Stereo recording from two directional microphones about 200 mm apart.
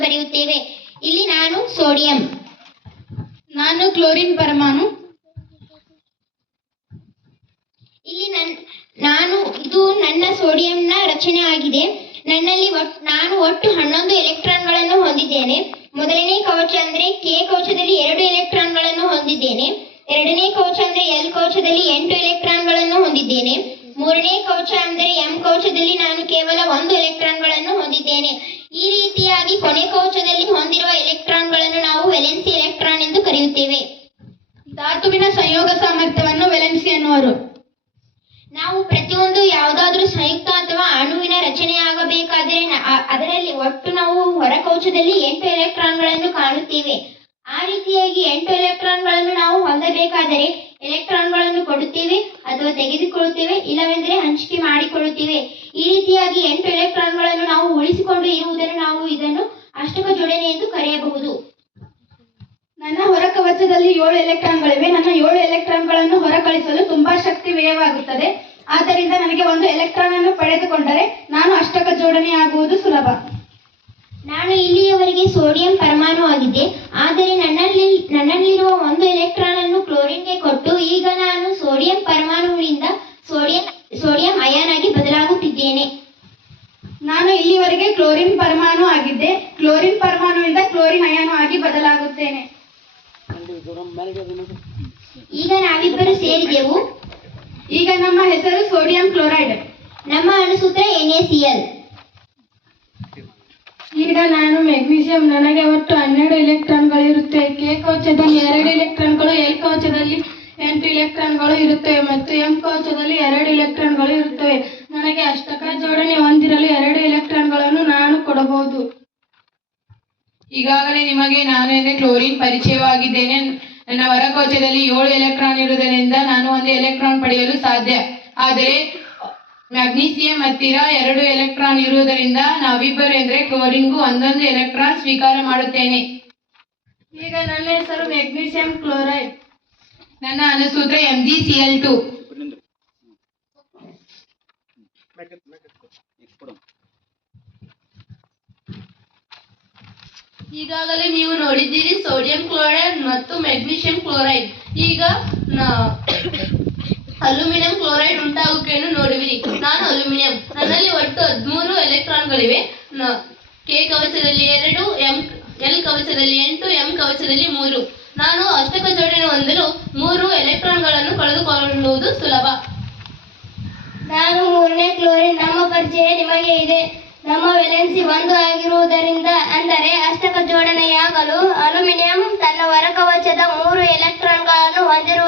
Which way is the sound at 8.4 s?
20° left (ahead or behind).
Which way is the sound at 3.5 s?
25° left (ahead or behind).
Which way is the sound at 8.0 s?
20° left (ahead or behind).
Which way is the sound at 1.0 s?
40° left (ahead or behind).